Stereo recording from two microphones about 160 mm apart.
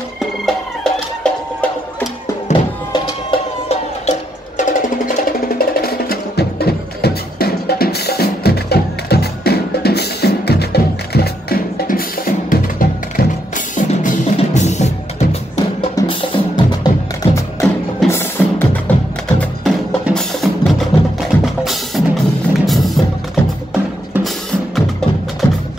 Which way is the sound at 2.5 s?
45° left (ahead or behind).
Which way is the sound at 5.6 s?
70° left (ahead or behind).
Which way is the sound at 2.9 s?
35° left (ahead or behind).